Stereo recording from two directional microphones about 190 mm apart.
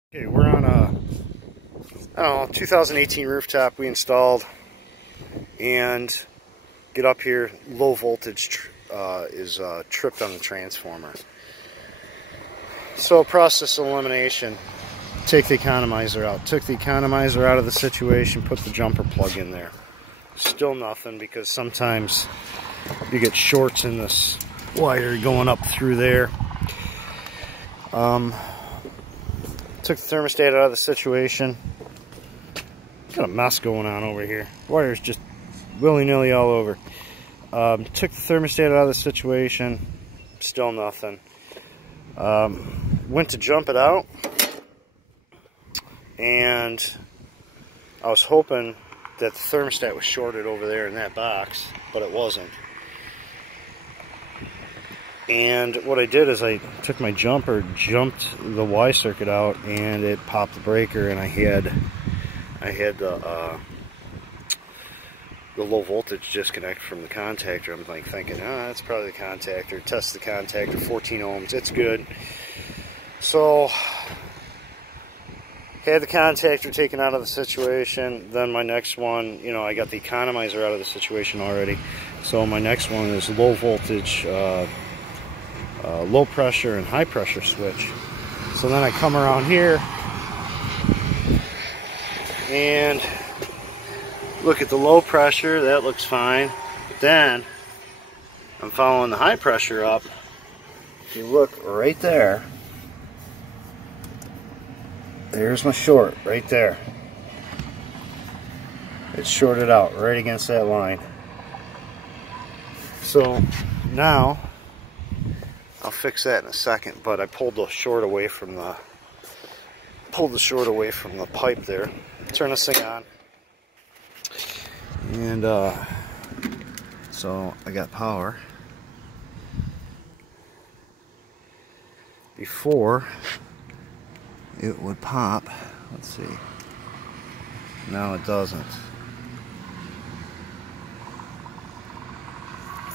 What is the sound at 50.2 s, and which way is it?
Speech, 10° right (ahead or behind).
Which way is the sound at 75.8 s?
15° right (ahead or behind).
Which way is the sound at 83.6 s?
Centre (ahead or behind).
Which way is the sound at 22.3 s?
60° left (ahead or behind).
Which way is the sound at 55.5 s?
15° right (ahead or behind).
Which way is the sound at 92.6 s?
5° right (ahead or behind).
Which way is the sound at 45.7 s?
15° right (ahead or behind).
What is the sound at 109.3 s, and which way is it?
Speech, centre (ahead or behind).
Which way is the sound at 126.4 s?
40° left (ahead or behind).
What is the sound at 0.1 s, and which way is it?
Speech, 5° left (ahead or behind).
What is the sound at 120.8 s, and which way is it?
Speech, 15° right (ahead or behind).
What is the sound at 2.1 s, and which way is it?
Speech, 15° right (ahead or behind).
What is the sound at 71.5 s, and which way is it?
Speech, 10° right (ahead or behind).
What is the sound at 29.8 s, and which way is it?
Speech, 20° right (ahead or behind).